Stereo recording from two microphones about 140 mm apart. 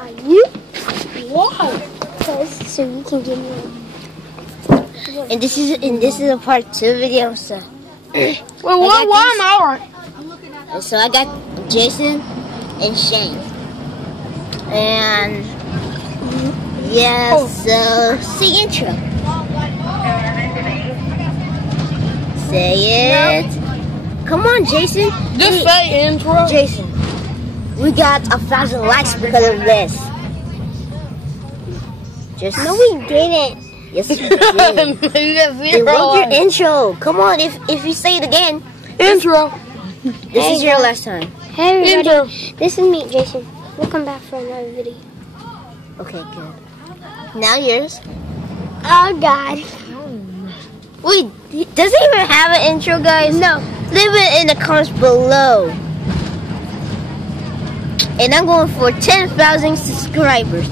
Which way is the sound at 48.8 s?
5° left (ahead or behind).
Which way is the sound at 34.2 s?
45° left (ahead or behind).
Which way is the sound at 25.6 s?
45° left (ahead or behind).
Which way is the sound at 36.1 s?
15° left (ahead or behind).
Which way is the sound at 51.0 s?
30° left (ahead or behind).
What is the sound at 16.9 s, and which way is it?
Speech, 20° left (ahead or behind).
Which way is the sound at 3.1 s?
35° left (ahead or behind).